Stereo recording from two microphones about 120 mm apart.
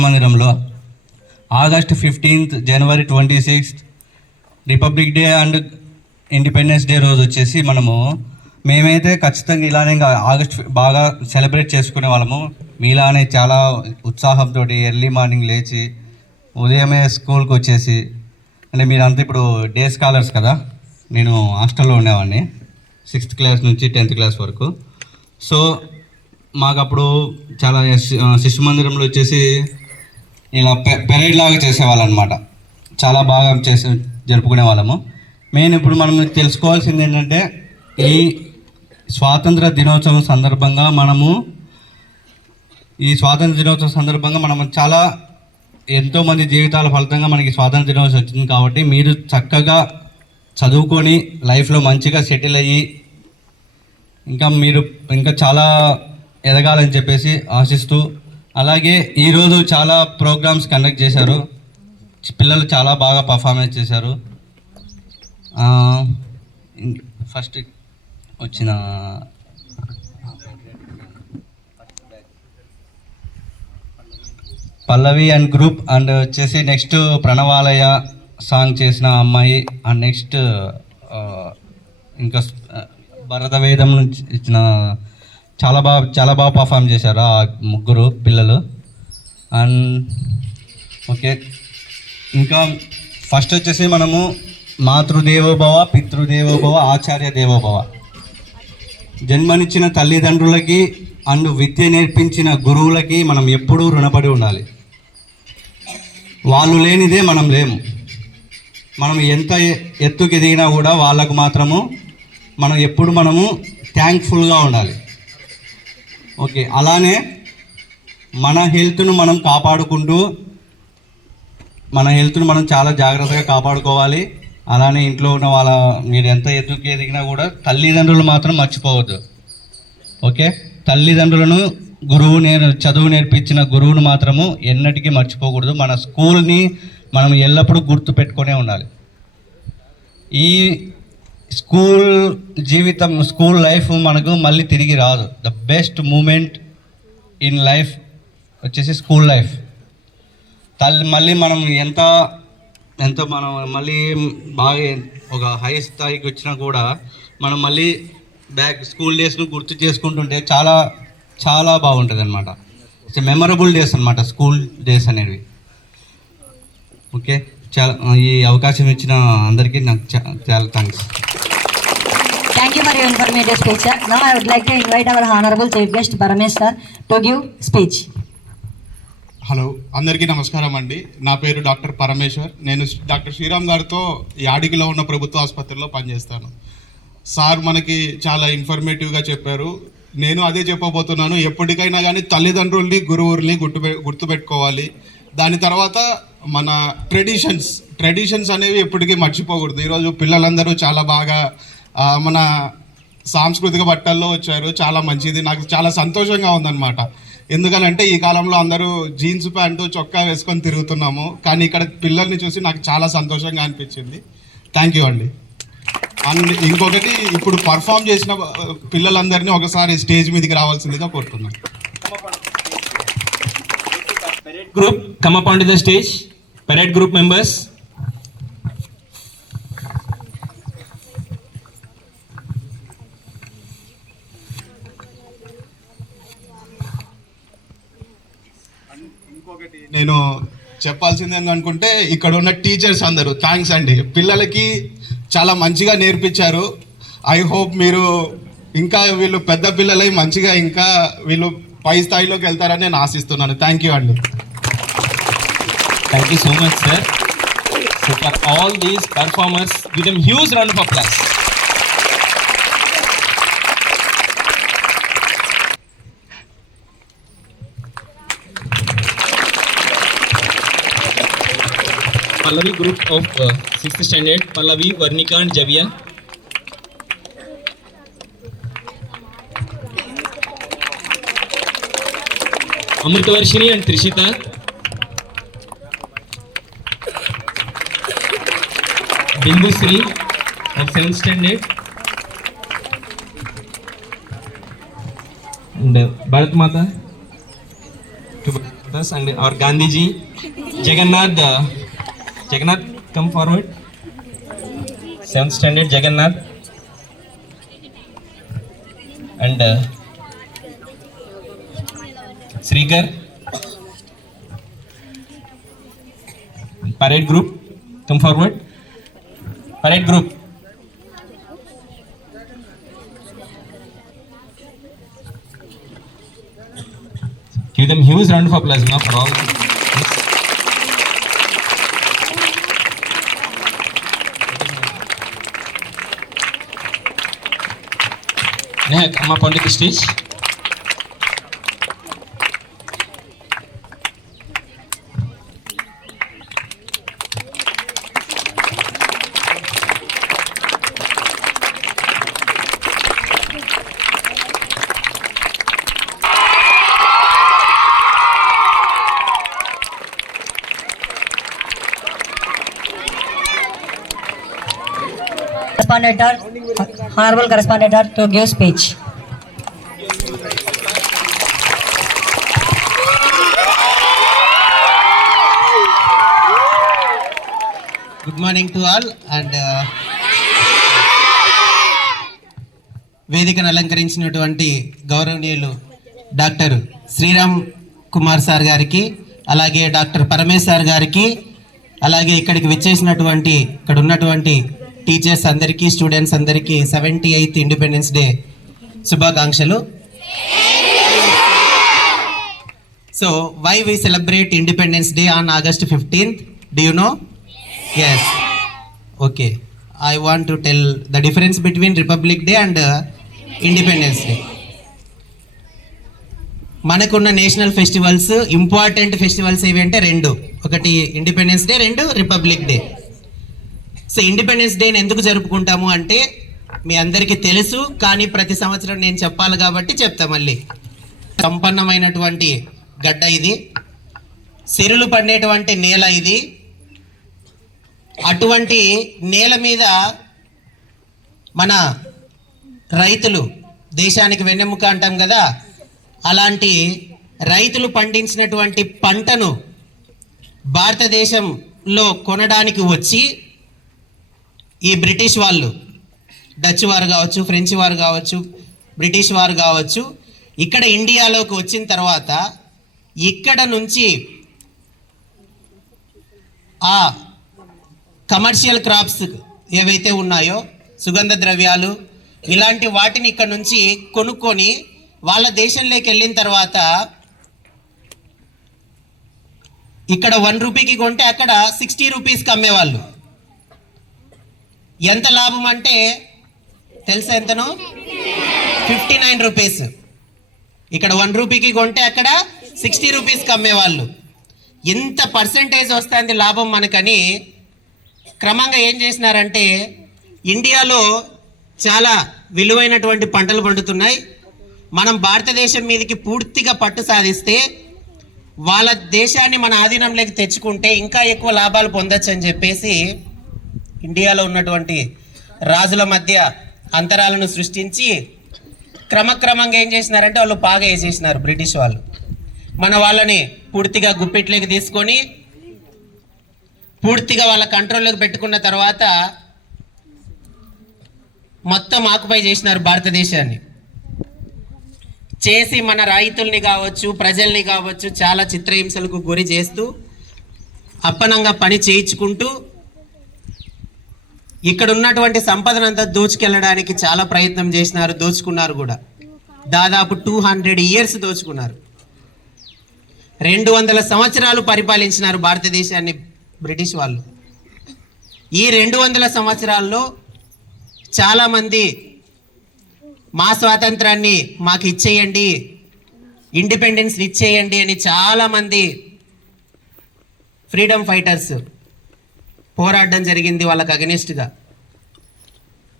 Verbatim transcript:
మందిరంలో August fifteenth January twenty sixth republic day and independence day రోజు వచ్చేసి మనము మేమైతే ఖచ్చితంగా ఇలానే ఆగస్ట్ బాగా సెలబ్రేట్ చేసుకునే వాళ్ళము. మీలానే చాలా ఉత్సాహంతో ఎర్లీ మార్నింగ్ లేచి ఉదయమే స్కూల్కి వచ్చేసి, అంటే మీరంతా ఇప్పుడు డే స్కాలర్స్ కదా, నేను హాస్టల్లో ఉండేవాడిని సిక్స్త్ క్లాస్ నుంచి టెన్త్ క్లాస్ వరకు. సో మాకు అప్పుడు చాలా శిశు మందిరంలో వచ్చేసి ఇలా పె పెరేడ్ లాగా చేసేవాళ్ళు అనమాట. చాలా బాగా చేసే జరుపుకునే వాళ్ళము. మెయిన్ ఇప్పుడు మనం తెలుసుకోవాల్సింది ఏంటంటే, ఈ స్వాతంత్ర దినోత్సవం సందర్భంగా మనము ఈ స్వాతంత్ర దినోత్సవం సందర్భంగా మనం చాలా ఎంతోమంది జీవితాల ఫలితంగా మనకి స్వాతంత్ర దినోత్సవం వచ్చింది. కాబట్టి మీరు చక్కగా చదువుకొని లైఫ్లో మంచిగా సెటిల్ అయ్యి ఇంకా మీరు ఇంకా చాలా ఎదగాలని చెప్పేసి ఆశిస్తూ, అలాగే ఈరోజు చాలా ప్రోగ్రామ్స్ కండక్ట్ చేశారు. పిల్లలు చాలా బాగా పర్ఫార్మెన్స్ చేశారు. ఫస్ట్ వచ్చిన పల్లవి అండ్ గ్రూప్ అండ్ వచ్చేసి నెక్స్ట్ ప్రణవాలయ సాంగ్ చేసిన అమ్మాయి అండ్ నెక్స్ట్ ఇంకా భరత వేదం నుంచి ఇచ్చిన చాలా బాగా చాలా బాగా పర్ఫామ్ చేశారు ఆ ముగ్గురు పిల్లలు. అండ్ ఓకే, ఇంకా ఫస్ట్ వచ్చేసి మనము మాతృదేవోభవ, పితృదేవోభవ, ఆచార్య దేవోభవ. జన్మనిచ్చిన తల్లిదండ్రులకి అండ్ విద్య నేర్పించిన గురువులకి మనం ఎప్పుడూ రుణపడి ఉండాలి. వాళ్ళు లేనిదే మనం లేము. మనం ఎంత ఎత్తుకు ఎదిగినా కూడా వాళ్ళకు మాత్రము మనం ఎప్పుడు మనము థ్యాంక్ఫుల్గా ఉండాలి. ఓకే, అలానే మన హెల్త్ను మనం కాపాడుకుంటూ మన హెల్త్ను మనం చాలా జాగ్రత్తగా కాపాడుకోవాలి. అలానే ఇంట్లో ఉన్న వాళ్ళ మీరు ఎంత ఎత్తుకు ఎదిగినా కూడా తల్లిదండ్రులు మాత్రం మర్చిపోవద్దు. ఓకే, తల్లిదండ్రులను గురువు నేర్ చదువు నేర్పించిన గురువును మాత్రము ఎన్నటికీ మర్చిపోకూడదు. మన స్కూల్ని మనం ఎల్లప్పుడూ గుర్తు పెట్టుకునే ఉండాలి. ఈ స్కూల్ జీవితం, స్కూల్ లైఫ్ మనకు మళ్ళీ తిరిగి రాదు. The best moment in life వచ్చేసి స్కూల్ లైఫ్. తల్లి మళ్ళీ మనం ఎంత ఎంత మనం మళ్ళీ బాగా ఒక హై స్థాయికి వచ్చినా కూడా మనం మళ్ళీ బ్యాక్ స్కూల్ డేస్ను గుర్తు చేసుకుంటుంటే చాలా చాలా బాగుంటుంది అనమాట. ఇట్స్ మెమరబుల్ డేస్ అనమాట స్కూల్ డేస్ అనేవి. ఓకే, చాలా ఈ అవకాశం ఇచ్చిన అందరికీ నాకు చాలా thanks. Thank you for your informative speech, sir. Now I would like to invite our honorable chief guest Paramesh sir to give speech. Hello, అందరికీ నమస్కారం అండి. నా పేరు డాక్టర్ పరమేశ్వర్. నేను డాక్టర్ శ్రీరామ్ గారితో యాడిగిలో ఉన్న ప్రభుత్వ ఆసుపత్రిలో పనిచేస్తాను. సార్ మనకి చాలా ఇన్ఫర్మేటివ్గా చెప్పారు. నేను అదే చెప్పబోతున్నాను. ఎప్పటికైనా కానీ తల్లిదండ్రుల్ని గురువుల్ని గుర్తు గుర్తుపెట్టుకోవాలి. దాని తర్వాత మన ట్రెడిషన్స్ ట్రెడిషన్స్ అనేవి ఎప్పటికీ మర్చిపోకూడదు. ఈరోజు పిల్లలందరూ చాలా బాగా మన సాంస్కృతిక బట్టల్లో వచ్చారు. చాలా మంచిది, నాకు చాలా సంతోషంగా ఉందన్నమాట. ఎందుకనంటే ఈ కాలంలో అందరూ జీన్స్ ప్యాంటు చొక్కా వేసుకొని తిరుగుతున్నాము, కానీ ఇక్కడ పిల్లల్ని చూసి నాకు చాలా సంతోషంగా అనిపించింది. థ్యాంక్ యూ అండి. అండ్ ఇంకొకటి, ఇప్పుడు పర్ఫామ్ చేసిన పిల్లలందరినీ ఒకసారి స్టేజ్ మీదకి రావాల్సిందిగా కోరుతున్నాను. Group come up onto the stage. Parade group members. నేను చెప్పాల్సింది ఏంటనుకుంటే, ఇక్కడ ఉన్న టీచర్స్ అందరూ థ్యాంక్స్ అండి. పిల్లలకి చాలా మంచిగా నేర్పించారు. ఐ హోప్ మీరు ఇంకా వీళ్ళు పెద్ద పిల్లలై మంచిగా ఇంకా వీళ్ళు పై స్థాయిలోకి వెళ్తారని నేను ఆశిస్తున్నాను. థ్యాంక్ యూ అండి. Thank you so much sir. So for all these performers, give them huge round of applause. Pallavi group of uh, sixth standard, Pallavi, Varnika and Javia. Amritavarshini and Trishita. Bindusri of seventh standard. And uh, Bharat Mata to us, and our Gandhiji, Jagannath. Uh, Jagannath, come forward. Seventh standard, Jagannath. And Srikar parade group come forward. Parade group give them huge round of applause now for all. Neha, come up onto the stage. Honorable correspondent to give speech. Good morning to all and వేదికను అలంకరించినటువంటి గౌరవనీయులు doctor Sriram Kumar sir గారికి, అలాగే doctor Paramesh sir గారికి, అలాగే ఇక్కడికి విచ్చేసినటువంటి ఇక్కడ ఉన్నటువంటి టీచర్స్ అందరికీ, స్టూడెంట్స్ అందరికీ సెవెంటీ ఎయిత్ ఇండిపెండెన్స్ డే శుభాకాంక్షలు. So why we celebrate independence day on August fifteenth? Do you know? Yes. Okay. I want to tell the difference between Republic Day and uh, Independence Day. మనకున్న national festivals, important festivals ఏవి అంటే రెండు, ఒకటి independence day, రెండు republic day. So independence డేని ఎందుకు జరుపుకుంటాము అంటే మీ అందరికీ తెలుసు, కానీ ప్రతి సంవత్సరం నేను చెప్పాలి కాబట్టి చెప్తా. మళ్ళీ సంపన్నమైనటువంటి గడ్డ ఇది, సిరులు పడేటువంటి నేల ఇది. అటువంటి నేల మీద మన రైతులు, దేశానికి వెన్నెముక అంటాం కదా, అలాంటి రైతులు పండించినటువంటి పంటను భారతదేశంలో కొనడానికి వచ్చి ఈ బ్రిటిష్ వాళ్ళు, డచ్ వారు కావచ్చు, ఫ్రెంచ్ వారు కావచ్చు, బ్రిటిష్ వారు కావచ్చు, ఇక్కడ ఇండియాలోకి వచ్చిన తర్వాత ఇక్కడ నుంచి ఆ కమర్షియల్ క్రాప్స్ ఏవైతే ఉన్నాయో, సుగంధ ద్రవ్యాలు, ఇలాంటి వాటిని ఇక్కడ నుంచి కొనుక్కొని వాళ్ళ దేశంలోకి వెళ్ళిన తర్వాత ఇక్కడ వన్ రూపీకి కొంటే అక్కడ సిక్స్టీ రూపీస్కి అమ్మేవాళ్ళు. ఎంత లాభం అంటే తెలుసా ఎంతనో? Fifty nine rupees. ఇక్కడ వన్ రూపీకి కొంటే అక్కడ సిక్స్టీ రూపీస్కి అమ్మేవాళ్ళు. ఎంత పర్సెంటేజ్ వస్తుంది లాభం మనకని క్రమంగా ఏం చేసినారంటే, ఇండియాలో చాలా విలువైనటువంటి పంటలు పండుతున్నాయి, మనం భారతదేశం మీదకి పూర్తిగా పట్టు సాధిస్తే వాళ్ళ దేశాన్ని మన ఆధీనంలోకి తెచ్చుకుంటే ఇంకా ఎక్కువ లాభాలు పొందొచ్చు అని చెప్పేసి ఇండియాలో ఉన్నటువంటి రాజుల మధ్య అంతరాలను సృష్టించి క్రమక్రమంగా ఏం చేసినారంటే వాళ్ళు పాగా వేసేసినారు బ్రిటిష్ వాళ్ళు. మన వాళ్ళని పూర్తిగా గుప్పిట్లోకి తీసుకొని పూర్తిగా వాళ్ళ కంట్రోల్లోకి పెట్టుకున్న తర్వాత మొత్తం ఆక్యుపై చేసినారు భారతదేశాన్ని. చేసి మన రైతుల్ని కావచ్చు, ప్రజల్ని కావచ్చు చాలా చిత్రహింసలకు గురి చేస్తూ అప్పనంగా పని చేయించుకుంటూ ఇక్కడ ఉన్నటువంటి సంపదనంతా దోచుకెళ్ళడానికి చాలా ప్రయత్నం చేసినారు, దోచుకున్నారు కూడా. దాదాపు టూ హండ్రెడ్ ఇయర్స్ దోచుకున్నారు. రెండు వందల సంవత్సరాలు పరిపాలించినారు భారతదేశాన్ని బ్రిటిష్ వాళ్ళు. ఈ రెండు వందల సంవత్సరాల్లో చాలామంది మా స్వాతంత్రాన్ని మాకు ఇచ్చేయండి, ఇండిపెండెన్స్ని ఇచ్చేయండి అని చాలామంది ఫ్రీడమ్ ఫైటర్స్ పోరాడడం జరిగింది వాళ్ళకి అగెనిస్ట్గా.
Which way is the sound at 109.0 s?
45° left (ahead or behind).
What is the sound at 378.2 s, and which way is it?
Speech, 50° left (ahead or behind).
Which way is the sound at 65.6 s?
35° left (ahead or behind).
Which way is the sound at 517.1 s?
70° left (ahead or behind).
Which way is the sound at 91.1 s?
40° left (ahead or behind).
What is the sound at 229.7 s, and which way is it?
Wild animals, 45° left (ahead or behind).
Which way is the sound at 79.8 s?
40° left (ahead or behind).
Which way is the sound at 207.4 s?
60° left (ahead or behind).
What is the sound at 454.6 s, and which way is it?
A man's voice, 60° left (ahead or behind).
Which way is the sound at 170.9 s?
60° left (ahead or behind).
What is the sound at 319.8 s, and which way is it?
A man's voice, 45° left (ahead or behind).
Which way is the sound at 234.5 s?
45° left (ahead or behind).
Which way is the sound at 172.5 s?
60° left (ahead or behind).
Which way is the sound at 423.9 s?
60° left (ahead or behind).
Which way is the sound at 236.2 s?
45° left (ahead or behind).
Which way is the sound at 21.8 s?
45° left (ahead or behind).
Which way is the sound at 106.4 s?
40° left (ahead or behind).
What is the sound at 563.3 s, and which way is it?
A man's voice, 45° left (ahead or behind).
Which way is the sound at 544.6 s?
45° left (ahead or behind).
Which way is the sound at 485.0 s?
65° left (ahead or behind).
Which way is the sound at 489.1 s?
60° left (ahead or behind).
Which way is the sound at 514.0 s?
85° left.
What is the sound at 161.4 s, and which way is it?
A man's voice, 55° left (ahead or behind).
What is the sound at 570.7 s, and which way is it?
A man's voice, 45° left (ahead or behind).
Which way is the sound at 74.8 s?
40° left (ahead or behind).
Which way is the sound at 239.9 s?
60° left (ahead or behind).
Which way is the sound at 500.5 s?
45° left (ahead or behind).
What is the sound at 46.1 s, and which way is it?
A man's voice, 45° left (ahead or behind).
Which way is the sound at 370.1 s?
45° left (ahead or behind).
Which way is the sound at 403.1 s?
55° left (ahead or behind).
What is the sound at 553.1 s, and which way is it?
A man's voice, 55° left (ahead or behind).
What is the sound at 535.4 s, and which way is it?
Speech, 50° left (ahead or behind).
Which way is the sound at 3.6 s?
15° right (ahead or behind).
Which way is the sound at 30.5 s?
55° left (ahead or behind).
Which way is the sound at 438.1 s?
65° left (ahead or behind).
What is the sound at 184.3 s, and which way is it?
A man's voice, 65° left (ahead or behind).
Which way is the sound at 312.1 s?
50° left (ahead or behind).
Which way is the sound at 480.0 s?
65° left (ahead or behind).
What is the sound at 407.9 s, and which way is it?
Crowd, 55° left (ahead or behind).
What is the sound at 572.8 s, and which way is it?
A man's voice, 50° left (ahead or behind).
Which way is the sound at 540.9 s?
50° left (ahead or behind).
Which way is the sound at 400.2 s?
50° left (ahead or behind).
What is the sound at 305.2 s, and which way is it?
A man's voice, 40° left (ahead or behind).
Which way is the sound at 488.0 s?
55° left (ahead or behind).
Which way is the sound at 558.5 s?
45° left (ahead or behind).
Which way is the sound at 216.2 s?
60° left (ahead or behind).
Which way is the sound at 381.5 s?
90° left.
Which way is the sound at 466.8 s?
60° left (ahead or behind).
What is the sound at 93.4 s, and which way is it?
A man's voice, 45° left (ahead or behind).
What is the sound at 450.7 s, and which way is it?
A man's voice, 60° left (ahead or behind).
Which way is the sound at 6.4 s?
50° left (ahead or behind).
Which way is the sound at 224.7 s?
50° left (ahead or behind).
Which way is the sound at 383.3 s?
55° left (ahead or behind).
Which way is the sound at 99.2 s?
45° left (ahead or behind).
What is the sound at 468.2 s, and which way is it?
A man's voice, 60° left (ahead or behind).